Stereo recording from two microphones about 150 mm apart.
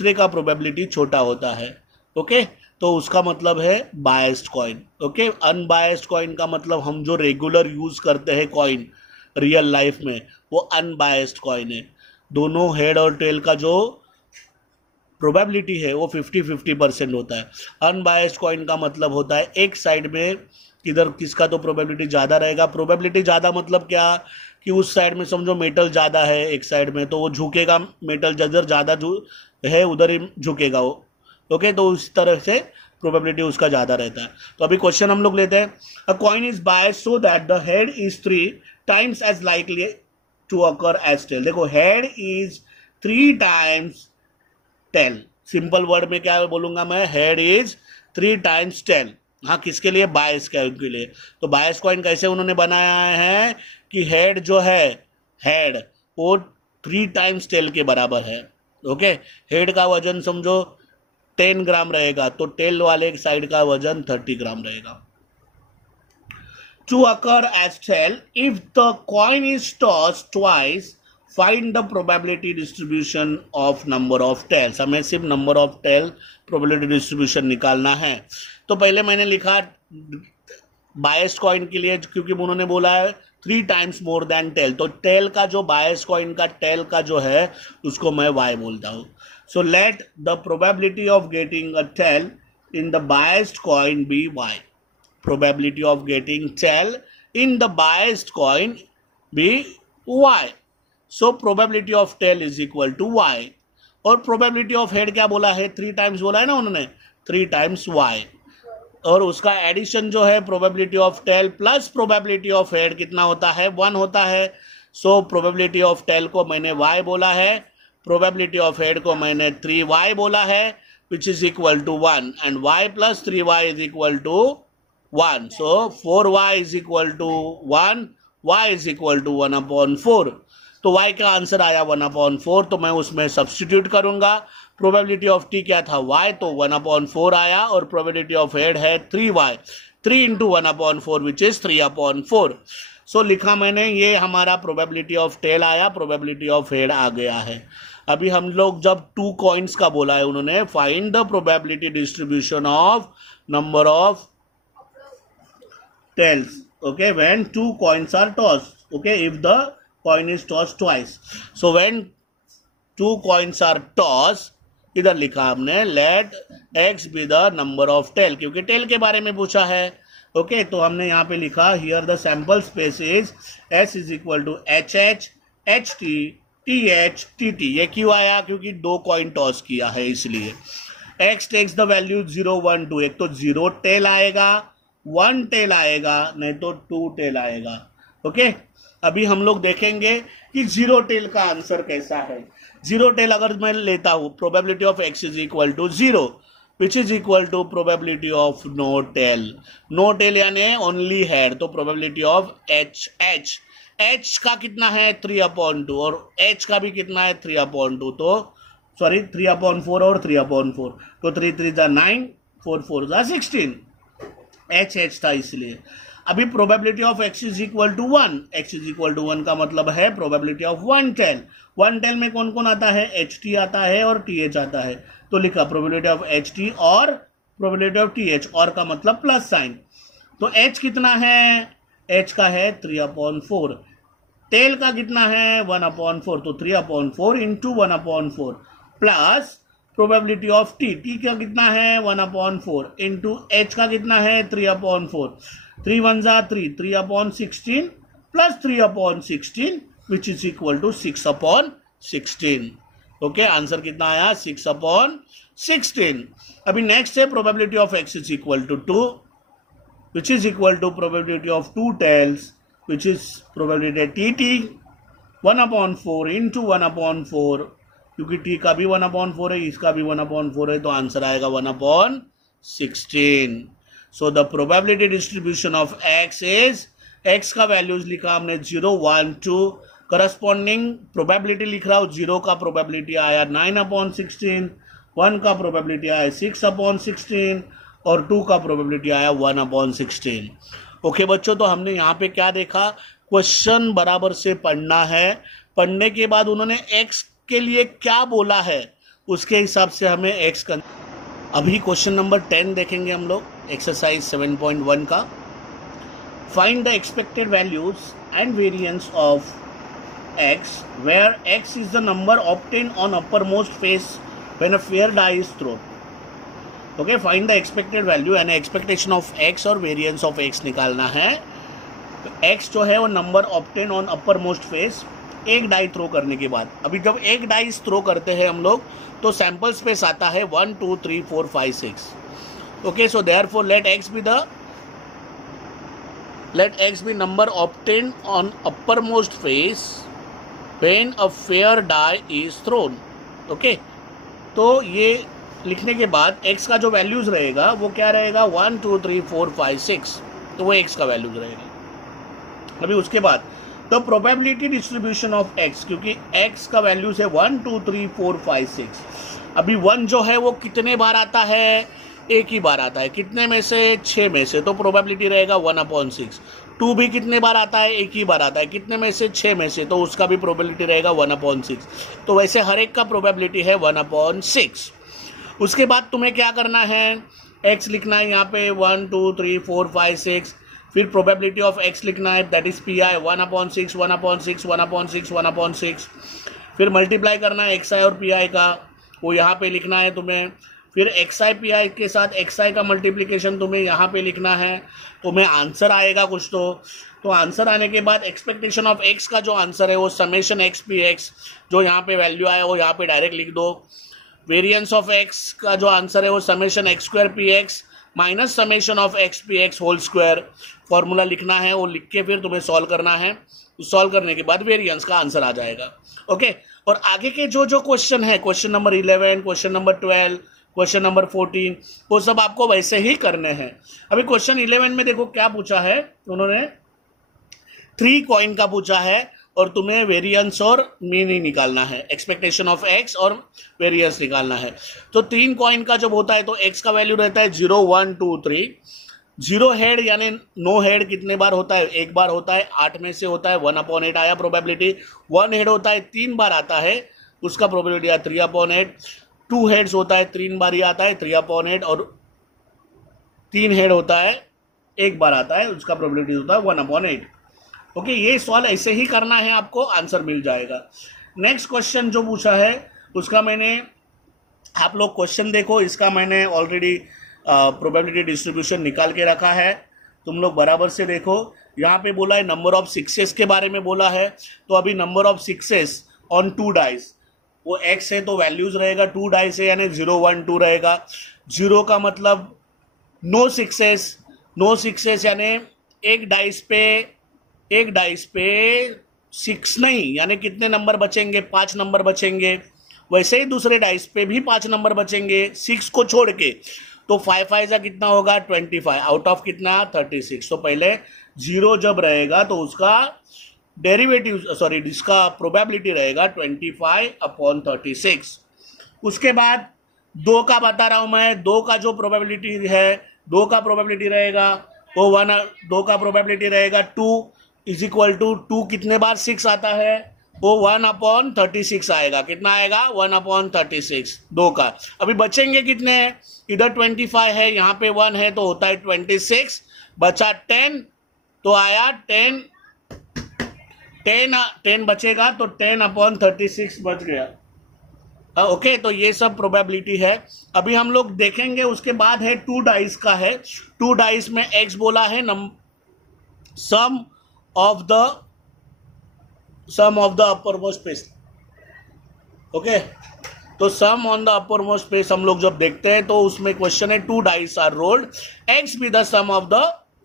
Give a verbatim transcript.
दूसरे का प्रोबेबिलिटी छोटा होता है। ओके, तो उसका मतलब है biased coin. Okay, unbiased coin का मतलब हम जो रेगुलर यूज़ करते हैं कॉइन रियल लाइफ में, वो अनबायस्ड कॉइन है। दोनों हेड और टेल का जो प्रोबेबिलिटी है वो फिफ्टी फिफ्टी परसेंट होता है। अनबायस्ड कॉइन का मतलब होता है एक साइड में किधर किसका तो प्रोबेबिलिटी ज़्यादा रहेगा। प्रोबेबिलिटी ज़्यादा मतलब क्या कि उस साइड में समझो मेटल ज़्यादा है एक साइड में, तो वो झुकेगा, मेटल जिधर ज़्यादा है उधर ही झुकेगा वो। ओके, तो उस तरह से प्रोबेबिलिटी उसका ज़्यादा रहता है। तो अभी क्वेश्चन हम लोग लेते हैं। अ coin is biased so that the head is three times as likely to occur as tell. देखो, head is three times tell. Simple word में क्या बोलूँगा मैं, head is three times tell. हाँ, किसके लिए? बायस कॉइन के लिए। तो बायस कॉइन कैसे उन्होंने बनाया है कि हेड जो है, हेड वो थ्री टाइम्स टेल के बराबर है। ओके, हेड का वजन समझो टेन ग्राम रहेगा, तो टेल वाले साइड का वजन थर्टी ग्राम रहेगा। To occur as tell if the coin is toss twice find the probability distribution of number of tails. हमें सिर्फ number of tell probability distribution निकालना है। तो पहले मैंने लिखा बायस्ड कॉइन के लिए, क्योंकि उन्होंने बोला है three times more than tell, तो टेल का जो बायस्ड कॉइन का टेल का जो है उसको मैं वाई बोलता हूँ। So let the probability of getting a tell in the biased coin B Y. Probability of getting tail in the biased coin B Y. So probability of tell is equal to Y. और probability of head क्या बोला है? Three times बोला है ना उन्होंने, three times Y. और उसका एडिशन जो है probability of tell plus probability of head कितना होता है? वन होता है। सो प्रोबेबिलिटी ऑफ टेल को मैंने वाई बोला है, प्रोबेबिलिटी ऑफ हेड को मैंने थ्री वाई बोला है, which is equal to one, and Y plus three Y is equal to one. So four Y is equal to one, Y is equal to one upon four. तो y का answer आया one upon four, तो मैं उसमें substitute करूंगा। Probability of t क्या था? y, तो वन अपॉन फोर आया, और प्रोबेबिलिटी ऑफ हेड है three Y, three into one upon four which is three upon four. सो लिखा मैंने, ये हमारा प्रोबेबिलिटी ऑफ टेल आया, प्रोबेबिलिटी ऑफ हेड आ गया है। अभी हम लोग जब टू कॉइन्स का बोला है उन्होंने, find the probability distribution of number of tails. Okay, when two coins are toss. Okay, if the coin is tossed twice. So when two coins are tossed, इधर लिखा हमने let x be the number of tail, क्योंकि tell के बारे में पूछा है। Okay okay, तो हमने यहाँ पे लिखा here the sample space is s is equal to hh, ht, th, tt। ये क्यों आया? क्योंकि दो कॉइन टॉस किया है इसलिए। x takes the value zero one two, एक तो जीरो टेल आएगा, वन टेल आएगा, नहीं तो टू टेल आएगा। Okay okay? अभी हम लोग देखेंगे कि जीरो टेल का आंसर कैसा है। जीरो टेल अगर मैं लेता हूँ, probability of x is equal to zero, which is equal to probability of no tell. No tell यानी ओनली हेड, तो probability of H, H H का कितना है? थ्री अपॉन टू, और एच का भी कितना है? थ्री अपॉन टू, तो सॉरी थ्री अपॉन फोर और थ्री अपॉन फोर, तो थ्री थ्री जा नाइन, फोर फोर जा सिक्सटीन। एच एच था इसलिए। अभी probability of x is equal to one, x is equal to one का मतलब है probability of one tell. One tell में कौन कौन आता है? एच टी आता है और टी एच आता है, तो लिखा प्रोबेबिलिटी ऑफ एच टी और प्रोबेबिलिटी ऑफ टी एच, और का मतलब प्लस साइन। तो h कितना है? h का है थ्री अपॉन फोर, टेल का कितना है? वन अपॉन फोर, तो three upon four into one upon four plus probability of t, t का कितना है? One upon four into h का कितना है? Three upon four, three one जा three, three upon sixteen plus three upon sixteen which is equal to six upon sixteen. Okay, answer कितना आया? Six upon sixteen. अभी नेक्स्ट है probability of x is equal to to, which is equal to probability of two tails, which is probability T T one upon four into one upon four, क्योंकि T का भी one upon four है, इसका भी one upon four है, तो answer आएगा one upon sixteen. So the probability distribution of x is, x का वैल्यूज लिखा हमने zero one two, corresponding probability लिख रहा हूँ, जीरो का प्रोबेबिलिटी आया नाइन अपॉन सिक्सटीन, वन का प्रोबेबिलिटी आया सिक्स अपॉन सिक्सटीन, और टू का प्रोबेबिलिटी आया वन अपॉन सिक्सटीन। ओके बच्चों, तो हमने यहाँ पे क्या देखा, क्वेश्चन बराबर से पढ़ना है, पढ़ने के बाद उन्होंने एक्स के लिए क्या बोला है उसके हिसाब से हमें एक्स कर। अभी क्वेश्चन नंबर टेन देखेंगे हम लोग एक्सरसाइज सेवन पॉइंट वन का। Find the expected values and variance of x where x is the number obtained on uppermost face when a fair die is thrown. Okay, find the expected value and expectation of x और variance of x निकालना है। तो x जो है वो number obtained on uppermost face एक die throw करने के बाद। अभी जब एक डाई थ्रो करते हैं हम लोग तो सैम्पल स्पेस आता है one two three four five six. Okay, so therefore late x be the late x B number obtained on uppermost face when a fair die is thrown. Okay, तो ये लिखने के बाद x का जो values रहेगा वो क्या रहेगा, one two three four five six, तो वो x का वैल्यूज रहेगा। अभी उसके बाद the probability distribution of x, क्योंकि x का वैल्यूज है one two three four five six. अभी वन जो है वो कितने बार आता है, एक ही बार आता है, कितने में से, छः में से, तो प्रोबेबिलिटी रहेगा वन अपॉन सिक्स। टू भी कितने बार आता है, एक ही बार आता है, कितने में से, छः में से, तो उसका भी प्रोबेबिलिटी रहेगा वन अपॉन सिक्स। तो वैसे हर एक का प्रोबेबिलिटी है वन अपॉन सिक्स। उसके बाद तुम्हें क्या करना है, x लिखना है यहाँ पे one two three four five six, फिर प्रोबेबिलिटी ऑफ x लिखना है, that is P I, one upon six one upon six one upon six one upon six, फिर मल्टीप्लाई करना है एक्स आई और पी आई का, वो यहाँ पे लिखना है तुम्हें, फिर एक्स आई पी आई के साथ एक्स आई का मल्टीप्लिकेशन तुम्हें यहाँ पे लिखना है, तुम्हें आंसर आएगा कुछ। तो तो आंसर आने के बाद एक्सपेक्टेशन ऑफ एक्स का जो आंसर है वो समेशन एक्स पी एक्स, जो यहाँ पे वैल्यू आया वो यहाँ पे डायरेक्ट लिख दो। वेरिएंस ऑफ एक्स का जो आंसर है वो summation x square P x minus summation of x P x whole square, formula लिखना है, वो लिख के फिर तुम्हें सॉल्व करना है। सॉल्व करने के बाद वेरिएंस का आंसर आ जाएगा। ओके, और आगे के जो जो क्वेश्चन है, question number eleven, question number twelve, question number fourteen, वो सब आपको वैसे ही करने हैं। अभी क्वेश्चन इलेवन में देखो क्या पूछा है, उन्होंने थ्री कॉइन का पूछा है और तुम्हें वेरिएंस और मीन ही निकालना है, एक्सपेक्टेशन ऑफ एक्स और वेरिएंस निकालना है। तो तीन कॉइन का जब होता है तो एक्स का वैल्यू रहता है zero one two three. Zero head यानी नो हेड कितने बार होता है, एक बार होता है, आठ में से होता है, वन अपॉन एट आया प्रोबेबिलिटी। वन हेड होता है, तीन बार आता है, उसका प्रोबेबिलिटी आया three upon eight. Two heads होता है, तीन बार ही आता है, थ्री अपॉन एट, और तीन हेड होता है, एक बार आता है, उसका प्रोबेबिलिटी होता है वन अपॉन एट। ओके, ये सवाल ऐसे ही करना है, आपको आंसर मिल जाएगा। नेक्स्ट क्वेश्चन जो पूछा है उसका मैंने, आप लोग क्वेश्चन देखो, इसका मैंने ऑलरेडी प्रोबेबिलिटी डिस्ट्रीब्यूशन निकाल के रखा है, तुम लोग बराबर से देखो। यहाँ पे बोला है नंबर ऑफ सिक्सेस के बारे में बोला है, तो अभी number of sixes on to dice, वो x है तो वैल्यूज रहेगा टू डाइस है यानी जीरो वन टू रहेगा। जीरो का मतलब नो सिक्सेस, नो सिक्सेस यानी एक डाइस पे एक डाइस पे सिक्स नहीं, यानी कितने नंबर बचेंगे, पांच नंबर बचेंगे। वैसे ही दूसरे डाइस पे भी पांच नंबर बचेंगे सिक्स को छोड़ के, तो फाइव फाइव का कितना होगा, ट्वेंटी फाइव, आउट ऑफ कितना, थर्टी सिक्स। तो पहले जीरो जब रहेगा तो उसका डेरिवेटिव सॉरी जिसका प्रोबेबिलिटी रहेगा twenty five upon thirty six. उसके बाद दो का बता रहा हूं मैं, दो का जो प्रोबेबिलिटी है, दो का प्रोबेबिलिटी रहेगा वो वन, दो का प्रोबेबिलिटी रहेगा two is equal to to कितने बार सिक्स आता है, वो वन अपॉन थर्टी सिक्स आएगा, कितना आएगा, वन अपॉन थर्टी सिक्स दो का। अभी बचेंगे कितने, इधर ट्वेंटी फाइव है, यहाँ पे वन है तो होता है ट्वेंटी सिक्स, बचा टेन, तो आया टेन टेन टेन बचेगा, तो टेन अपॉन थर्टी सिक्स बच गया। ओके, तो ये सब प्रोबेबिलिटी है। अभी हम लोग देखेंगे, उसके बाद है टू डाइस का है। टू डाइस में एक्स बोला है सम of the some of the upper most pace. Okay, तो सम on the upper most pace हम लोग जब देखते हैं तो उसमें क्वेश्चन है to dice are rolled, x be the some of the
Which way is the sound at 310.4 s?
50° left (ahead or behind).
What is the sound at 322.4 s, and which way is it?
Speech, 50° left (ahead or behind).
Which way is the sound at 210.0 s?
55° left (ahead or behind).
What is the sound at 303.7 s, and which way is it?
Speech, 50° left (ahead or behind).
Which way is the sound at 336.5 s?
35° left (ahead or behind).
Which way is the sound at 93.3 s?
50° left (ahead or behind).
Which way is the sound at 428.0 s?
50° left (ahead or behind).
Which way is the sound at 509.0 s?
65° left (ahead or behind).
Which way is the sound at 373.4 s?
45° left (ahead or behind).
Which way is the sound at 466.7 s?
65° left (ahead or behind).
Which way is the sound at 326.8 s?
60° left (ahead or behind).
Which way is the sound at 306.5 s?
45° left (ahead or behind).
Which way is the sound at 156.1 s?
55° left (ahead or behind).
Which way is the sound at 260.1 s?
50° left (ahead or behind).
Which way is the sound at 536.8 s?
55° left (ahead or behind).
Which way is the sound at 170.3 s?
55° left (ahead or behind).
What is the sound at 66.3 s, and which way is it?
A man's voice, 50° left (ahead or behind).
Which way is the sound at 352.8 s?
50° left (ahead or behind).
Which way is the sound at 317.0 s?
50° left (ahead or behind).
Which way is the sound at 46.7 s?
40° left (ahead or behind).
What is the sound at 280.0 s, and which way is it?
Speech, 50° left (ahead or behind).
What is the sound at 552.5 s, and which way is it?
A man's voice, 45° left (ahead or behind).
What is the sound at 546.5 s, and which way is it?
A man's voice, 40° left (ahead or behind).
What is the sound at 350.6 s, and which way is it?
A man's voice, 45° left (ahead or behind).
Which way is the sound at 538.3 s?
50° left (ahead or behind).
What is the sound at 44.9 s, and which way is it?
Speech, 50° left (ahead or behind).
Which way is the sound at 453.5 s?
45° left (ahead or behind).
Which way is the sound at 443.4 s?
45° left (ahead or behind).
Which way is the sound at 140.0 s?
40° left (ahead or behind).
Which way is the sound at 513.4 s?
55° left (ahead or behind).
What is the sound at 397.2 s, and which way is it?
Speech, 45° left (ahead or behind).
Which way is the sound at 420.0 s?
50° left (ahead or behind).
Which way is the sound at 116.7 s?
45° left (ahead or behind).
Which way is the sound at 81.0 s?
45° left (ahead or behind).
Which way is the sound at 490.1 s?
50° left (ahead or behind).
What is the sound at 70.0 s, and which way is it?
Speech, 45° left (ahead or behind).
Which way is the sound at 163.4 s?
40° left (ahead or behind).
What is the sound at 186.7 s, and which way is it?
A man's voice, 45° left (ahead or behind).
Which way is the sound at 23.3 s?
45° left (ahead or behind).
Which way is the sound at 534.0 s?
45° left (ahead or behind).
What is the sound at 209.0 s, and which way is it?
A man's voice, 55° left (ahead or behind).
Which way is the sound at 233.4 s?
50° left (ahead or behind).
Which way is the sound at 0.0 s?
45° left (ahead or behind).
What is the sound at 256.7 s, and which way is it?
A man's voice, 50° left (ahead or behind).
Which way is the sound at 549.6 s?
45° left (ahead or behind).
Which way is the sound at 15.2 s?
45° left (ahead or behind).